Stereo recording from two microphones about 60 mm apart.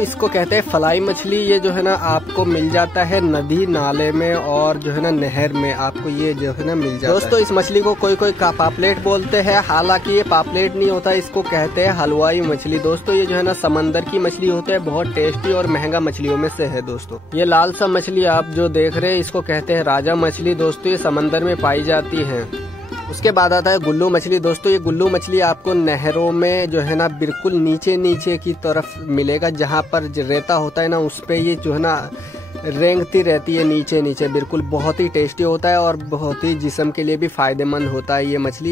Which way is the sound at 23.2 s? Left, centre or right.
Left.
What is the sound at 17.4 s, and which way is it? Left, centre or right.
Speech, left.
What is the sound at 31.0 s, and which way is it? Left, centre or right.
Speech, left.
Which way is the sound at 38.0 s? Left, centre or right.
Left.